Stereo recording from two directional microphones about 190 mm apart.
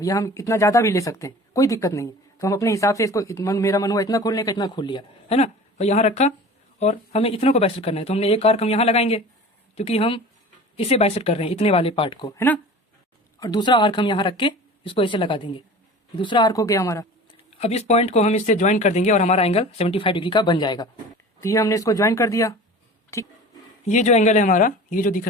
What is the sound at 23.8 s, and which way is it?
Speech, 40° left (ahead or behind).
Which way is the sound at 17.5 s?
35° left (ahead or behind).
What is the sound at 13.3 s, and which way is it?
Speech, 20° left (ahead or behind).